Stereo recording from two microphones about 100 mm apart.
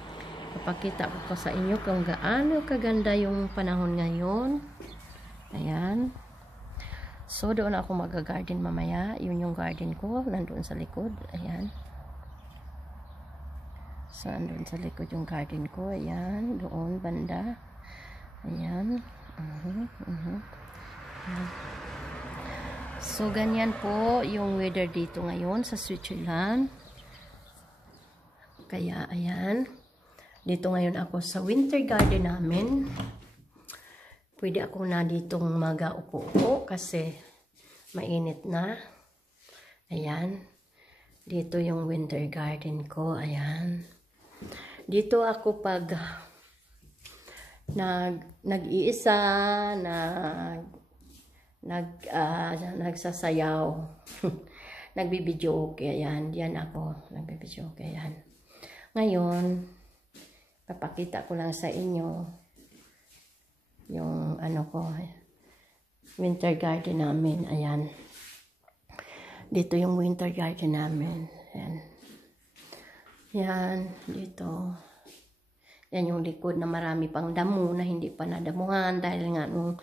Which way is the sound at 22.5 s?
5° right (ahead or behind).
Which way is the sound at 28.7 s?
Centre (ahead or behind).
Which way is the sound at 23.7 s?
5° left (ahead or behind).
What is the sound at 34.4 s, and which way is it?
Speech, 15° left (ahead or behind).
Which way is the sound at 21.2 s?
Centre (ahead or behind).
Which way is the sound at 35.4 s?
Centre (ahead or behind).